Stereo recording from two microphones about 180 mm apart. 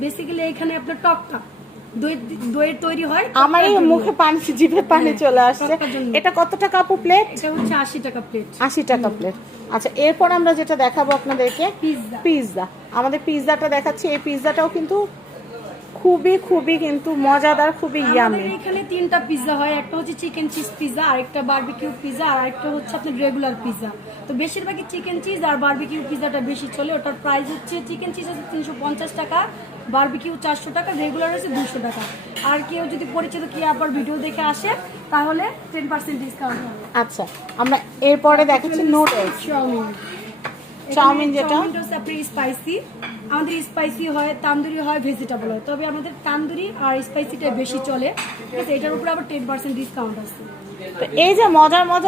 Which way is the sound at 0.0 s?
40° left (ahead or behind).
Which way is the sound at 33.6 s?
35° left (ahead or behind).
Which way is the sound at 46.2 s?
40° left (ahead or behind).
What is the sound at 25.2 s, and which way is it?
A woman's voice, 35° left (ahead or behind).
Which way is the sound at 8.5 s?
15° left (ahead or behind).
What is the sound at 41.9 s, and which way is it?
A woman's voice, 40° left (ahead or behind).